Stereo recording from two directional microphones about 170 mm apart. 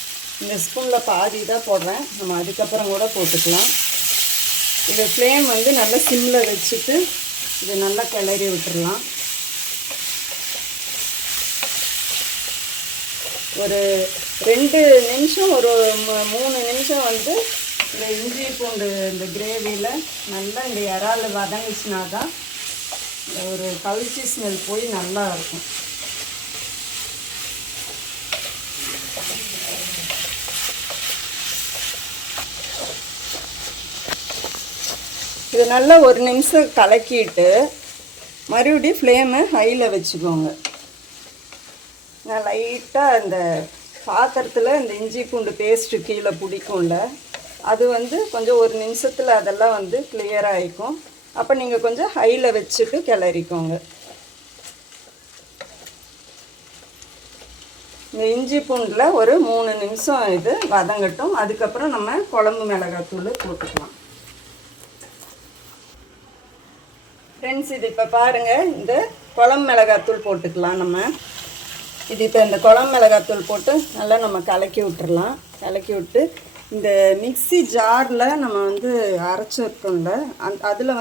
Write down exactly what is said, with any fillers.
இந்த ஸ்பூனில் பாதி தான் போடுறேன், நம்ம அதுக்கப்புறம் கூட போட்டுக்கலாம். இதை ஃப்ளேம் வந்து நல்லா சிம்மில் வச்சுட்டு இதை நல்லா கிளறி விட்டுடலாம். ஒரு ரெண்டு நிமிஷம் ஒரு மூணு நிமிஷம் வந்து இந்த இஞ்சி பூண்டு இந்த கிரேவியில் நல்லா இந்த இறால் வதங்கிச்சுனா தான் ஒரு கவிச்சி ஸ்மெல் போய் நல்லா இருக்கும். இது நல்லா ஒரு நிமிஷம் கலக்கிட்டு மறுபடியும் ஃப்ளேமை ஹையில் வச்சுக்கோங்க. நான் லைட்டாக இந்த பாத்திரத்தில் இந்த இஞ்சி பூண்டு பேஸ்ட்டு கீழே பிடிக்கும்ல, அது வந்து கொஞ்சம் ஒரு நிமிஷத்தில் அதெல்லாம் வந்து கிளியராக ஆகிக்கும். அப்போ நீங்கள் கொஞ்சம் ஹையில் வச்சுட்டு கிளறிக்கோங்க. இந்த இஞ்சி பூண்டில் ஒரு மூணு நிமிஷம் இது வதங்கட்டும். அதுக்கப்புறம் நம்ம குழம்பு மிளகாத்தூள் போட்டுக்கலாம். ஃப்ரெண்ட்ஸ், இது இப்போ பாருங்கள், இந்த குழம்பு மிளகாத்தூள் போட்டுக்கலாம். நம்ம இது இப்போ இந்த குழம்பு மிளகாத்தூள் போட்டு நல்லா நம்ம கலக்கி விட்டுறலாம். கலக்கி விட்டு இந்த மிக்ஸி ஜாரில் நம்ம வந்து அரைச்சி இருக்கோம்ல, அந் அதில்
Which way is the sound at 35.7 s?
30° right (ahead or behind).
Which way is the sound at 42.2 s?
20° right (ahead or behind).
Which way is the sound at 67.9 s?
30° right (ahead or behind).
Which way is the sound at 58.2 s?
25° right (ahead or behind).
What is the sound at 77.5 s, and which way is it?
A woman's voice, 25° right (ahead or behind).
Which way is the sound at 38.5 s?
55° right (ahead or behind).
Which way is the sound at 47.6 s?
30° right (ahead or behind).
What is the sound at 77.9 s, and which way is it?
A woman's voice, 15° right (ahead or behind).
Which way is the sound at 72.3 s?
30° right (ahead or behind).